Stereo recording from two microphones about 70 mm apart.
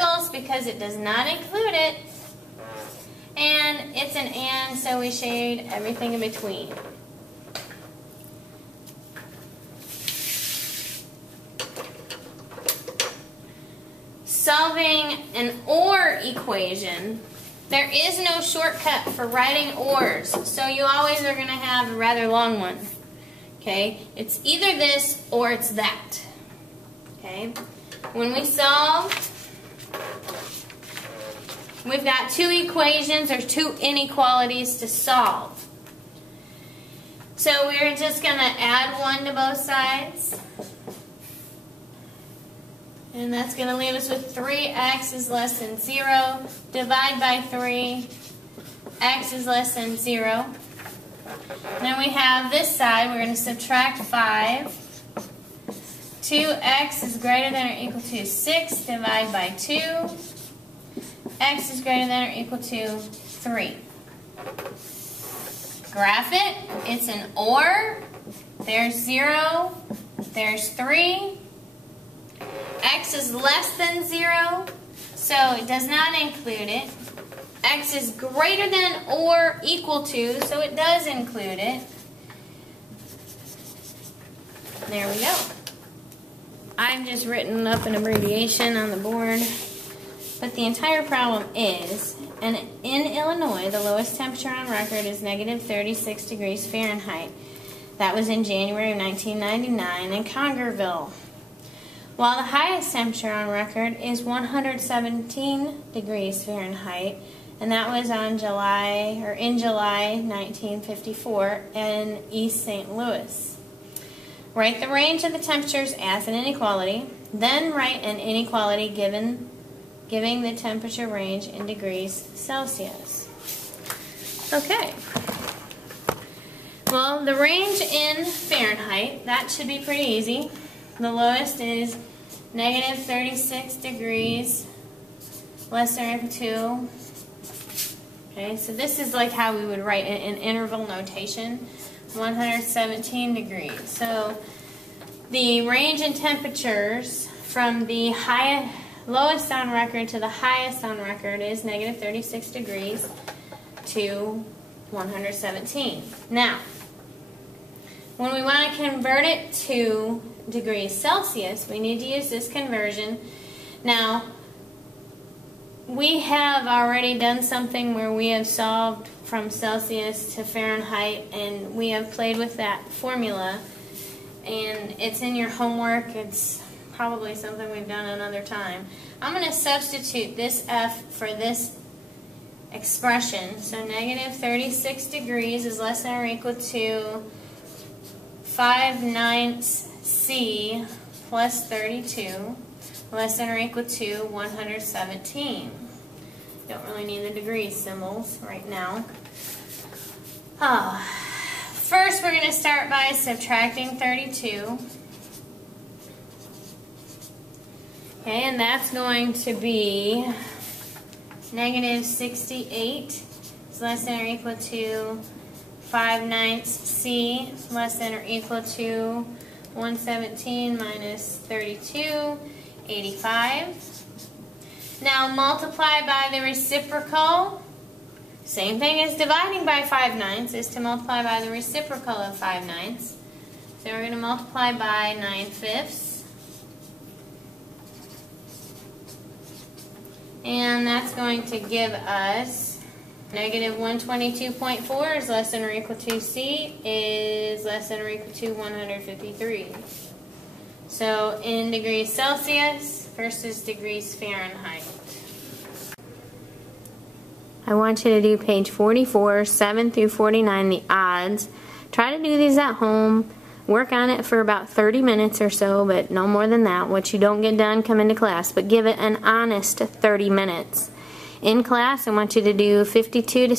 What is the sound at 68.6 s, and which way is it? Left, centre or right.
Speech, centre.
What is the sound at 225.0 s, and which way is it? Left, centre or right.
A woman's voice, centre.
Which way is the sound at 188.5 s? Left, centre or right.
Centre.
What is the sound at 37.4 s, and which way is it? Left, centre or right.
A woman's voice, centre.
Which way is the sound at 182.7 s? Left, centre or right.
Centre.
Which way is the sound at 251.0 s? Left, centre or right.
Centre.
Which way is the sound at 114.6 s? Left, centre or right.
Centre.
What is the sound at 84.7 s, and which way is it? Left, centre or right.
Speech, centre.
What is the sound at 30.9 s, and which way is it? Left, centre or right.
Speech, centre.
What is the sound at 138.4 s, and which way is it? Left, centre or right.
A woman's voice, centre.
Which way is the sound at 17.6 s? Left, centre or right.
Centre.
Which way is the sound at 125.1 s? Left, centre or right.
Right.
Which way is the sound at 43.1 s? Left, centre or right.
Centre.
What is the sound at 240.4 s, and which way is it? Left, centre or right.
A woman's voice, centre.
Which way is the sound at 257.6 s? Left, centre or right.
Centre.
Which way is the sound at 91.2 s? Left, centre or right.
Centre.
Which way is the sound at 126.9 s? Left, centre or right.
Right.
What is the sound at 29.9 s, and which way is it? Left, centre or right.
Stir, centre.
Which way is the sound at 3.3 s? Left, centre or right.
Centre.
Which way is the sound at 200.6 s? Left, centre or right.
Centre.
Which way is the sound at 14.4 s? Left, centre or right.
Centre.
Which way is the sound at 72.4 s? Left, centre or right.
Centre.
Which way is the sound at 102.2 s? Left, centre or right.
Centre.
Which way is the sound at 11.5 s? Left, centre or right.
Centre.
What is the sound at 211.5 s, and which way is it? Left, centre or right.
A woman's voice, centre.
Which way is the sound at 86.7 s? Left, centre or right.
Right.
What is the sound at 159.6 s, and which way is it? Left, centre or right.
A woman's voice, centre.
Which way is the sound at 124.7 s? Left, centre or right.
Right.